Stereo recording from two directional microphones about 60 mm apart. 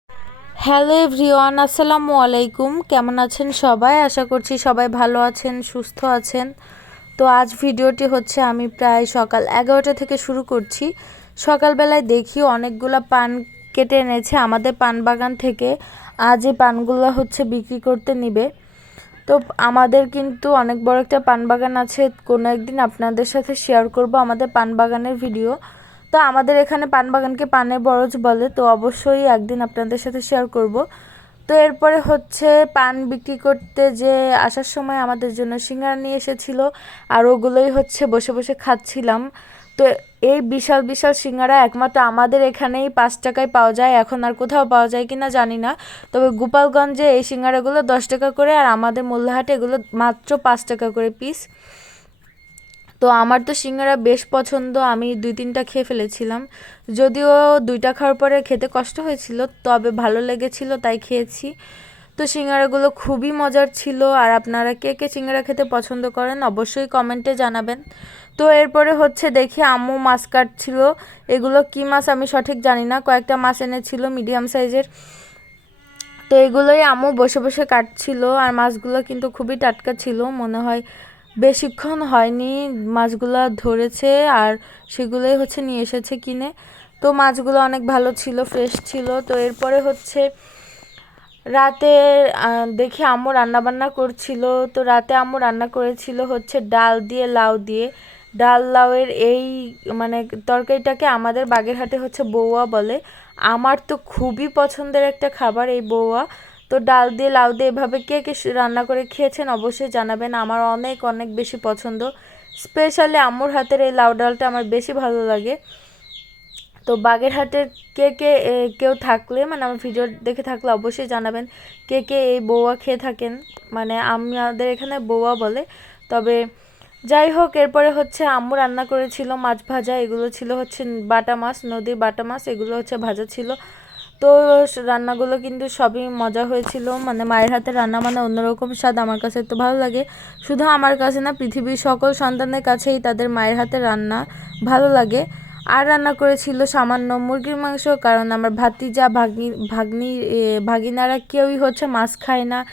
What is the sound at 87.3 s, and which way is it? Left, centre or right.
Speech, left.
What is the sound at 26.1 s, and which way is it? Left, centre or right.
A woman's voice, left.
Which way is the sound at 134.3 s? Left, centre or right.
Left.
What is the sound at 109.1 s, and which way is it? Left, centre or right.
A woman's voice, left.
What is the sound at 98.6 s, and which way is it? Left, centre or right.
Speech, left.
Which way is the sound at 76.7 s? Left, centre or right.
Left.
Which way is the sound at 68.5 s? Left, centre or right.
Left.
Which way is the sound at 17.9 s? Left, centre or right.
Left.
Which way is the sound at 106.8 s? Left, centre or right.
Left.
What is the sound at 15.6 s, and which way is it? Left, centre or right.
A woman's voice, left.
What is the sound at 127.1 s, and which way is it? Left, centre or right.
Speech, right.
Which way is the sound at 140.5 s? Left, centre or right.
Left.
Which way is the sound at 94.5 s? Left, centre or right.
Left.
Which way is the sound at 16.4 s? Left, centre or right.
Left.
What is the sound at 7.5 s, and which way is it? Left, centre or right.
A woman's voice, left.